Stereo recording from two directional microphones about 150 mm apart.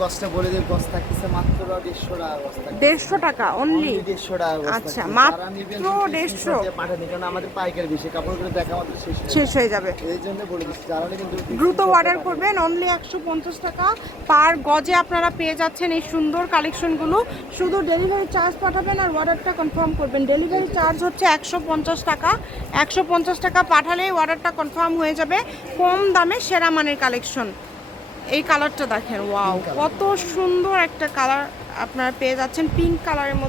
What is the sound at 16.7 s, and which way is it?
Speech, 5° left (ahead or behind).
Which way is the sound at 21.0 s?
5° right (ahead or behind).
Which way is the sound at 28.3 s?
Centre (ahead or behind).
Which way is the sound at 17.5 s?
20° right (ahead or behind).